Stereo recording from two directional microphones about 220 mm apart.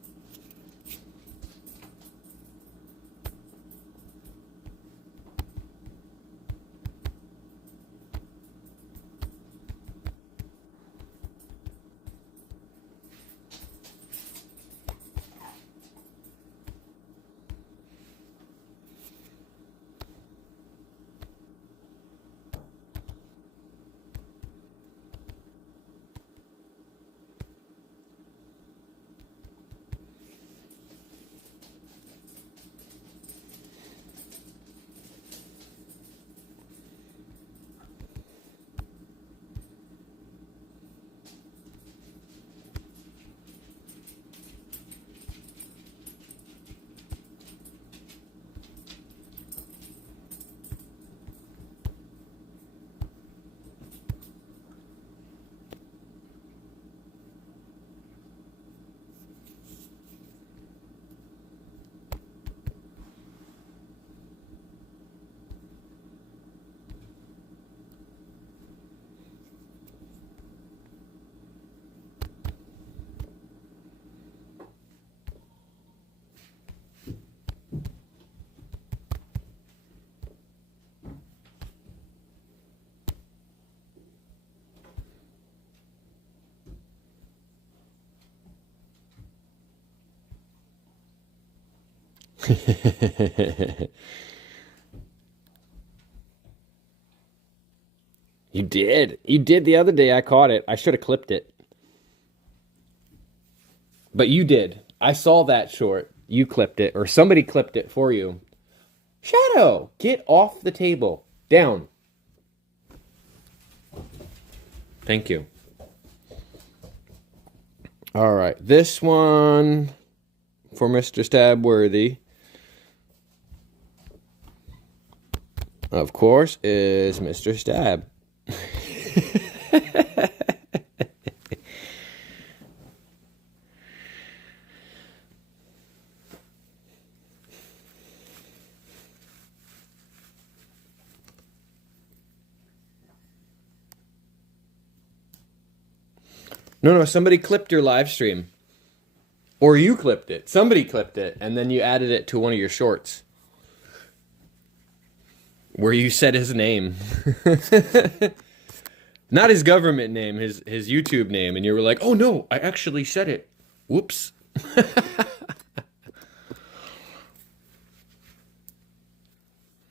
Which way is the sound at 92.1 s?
20° right (ahead or behind).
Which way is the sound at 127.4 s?
15° right (ahead or behind).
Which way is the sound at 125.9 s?
15° right (ahead or behind).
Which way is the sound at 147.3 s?
20° right (ahead or behind).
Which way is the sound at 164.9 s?
20° right (ahead or behind).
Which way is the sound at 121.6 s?
20° right (ahead or behind).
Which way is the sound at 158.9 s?
20° right (ahead or behind).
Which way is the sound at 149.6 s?
15° right (ahead or behind).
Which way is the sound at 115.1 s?
20° right (ahead or behind).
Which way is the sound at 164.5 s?
20° right (ahead or behind).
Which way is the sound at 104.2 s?
25° right (ahead or behind).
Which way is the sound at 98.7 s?
20° right (ahead or behind).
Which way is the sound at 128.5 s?
10° right (ahead or behind).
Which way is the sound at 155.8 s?
25° right (ahead or behind).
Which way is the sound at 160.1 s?
25° right (ahead or behind).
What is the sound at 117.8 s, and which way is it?
Speech, 20° right (ahead or behind).